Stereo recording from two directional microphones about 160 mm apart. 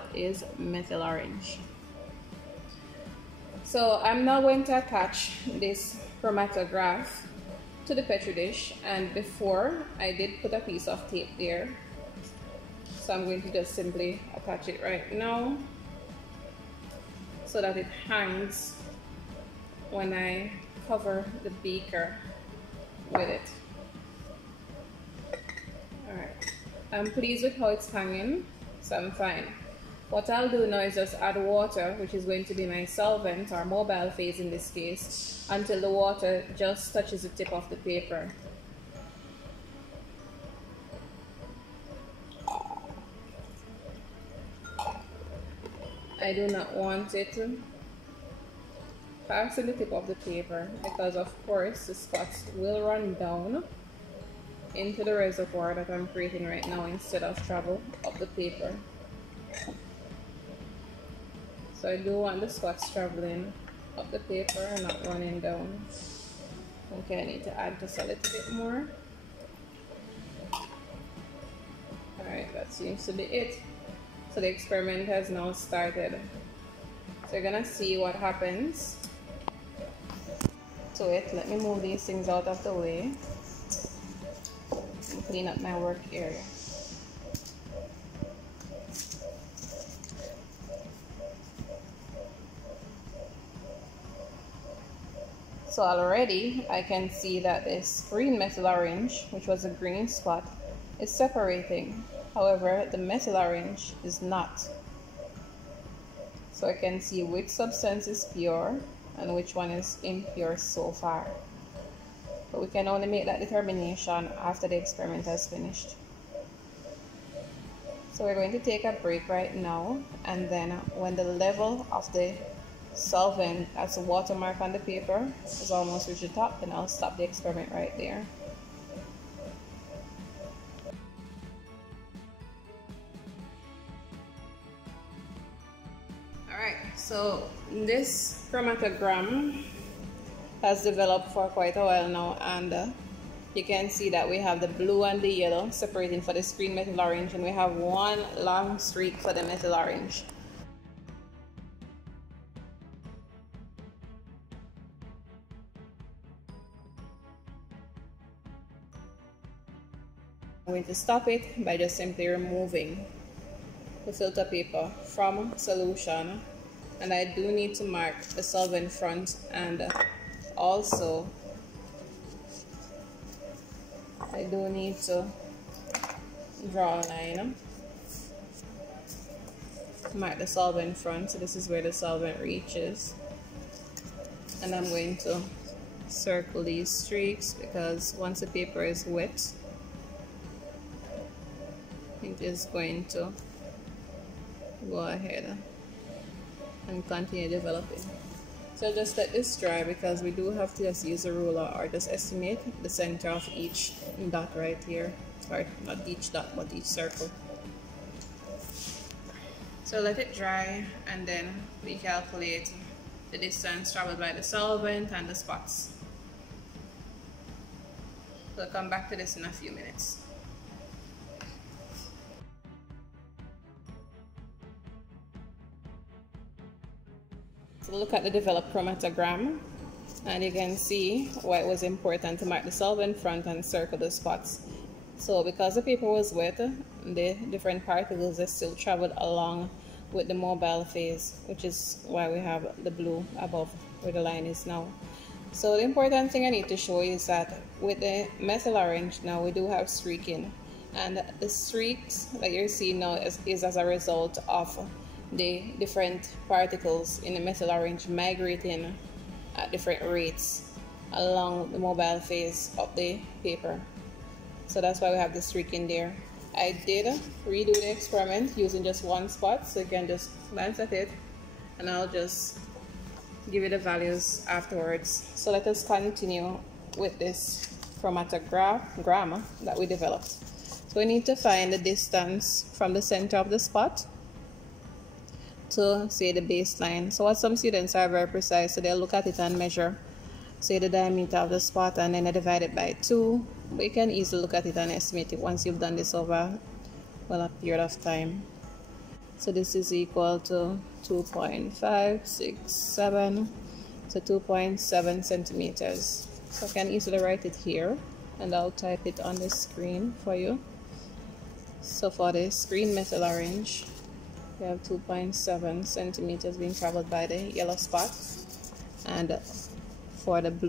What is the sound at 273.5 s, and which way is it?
A woman's voice, centre (ahead or behind).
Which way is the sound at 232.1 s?
10° left (ahead or behind).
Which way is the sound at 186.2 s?
5° left (ahead or behind).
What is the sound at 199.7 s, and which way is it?
Speech, centre (ahead or behind).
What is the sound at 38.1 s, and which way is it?
A woman's voice, 10° right (ahead or behind).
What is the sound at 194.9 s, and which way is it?
Speech, centre (ahead or behind).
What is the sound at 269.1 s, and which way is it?
Speech, 20° left (ahead or behind).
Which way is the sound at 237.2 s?
5° left (ahead or behind).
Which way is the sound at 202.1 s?
Centre (ahead or behind).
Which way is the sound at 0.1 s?
10° right (ahead or behind).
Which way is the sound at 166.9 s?
Centre (ahead or behind).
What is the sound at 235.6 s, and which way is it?
A woman's voice, 10° left (ahead or behind).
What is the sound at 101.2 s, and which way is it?
A woman's voice, 5° right (ahead or behind).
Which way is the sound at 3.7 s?
10° right (ahead or behind).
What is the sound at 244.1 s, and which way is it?
A woman's voice, 5° left (ahead or behind).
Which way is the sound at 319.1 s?
Centre (ahead or behind).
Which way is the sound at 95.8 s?
Centre (ahead or behind).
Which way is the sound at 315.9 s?
Centre (ahead or behind).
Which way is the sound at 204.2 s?
5° right (ahead or behind).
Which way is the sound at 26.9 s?
10° right (ahead or behind).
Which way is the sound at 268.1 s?
5° left (ahead or behind).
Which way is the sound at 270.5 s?
5° left (ahead or behind).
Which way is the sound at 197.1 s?
Centre (ahead or behind).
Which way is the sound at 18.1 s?
5° right (ahead or behind).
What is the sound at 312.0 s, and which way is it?
Speech, centre (ahead or behind).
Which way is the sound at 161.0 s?
Centre (ahead or behind).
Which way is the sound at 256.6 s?
5° left (ahead or behind).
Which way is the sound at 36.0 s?
20° right (ahead or behind).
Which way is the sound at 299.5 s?
5° right (ahead or behind).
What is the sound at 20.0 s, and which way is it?
A woman's voice, 5° right (ahead or behind).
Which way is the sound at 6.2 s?
10° right (ahead or behind).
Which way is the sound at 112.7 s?
5° right (ahead or behind).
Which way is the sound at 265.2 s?
5° left (ahead or behind).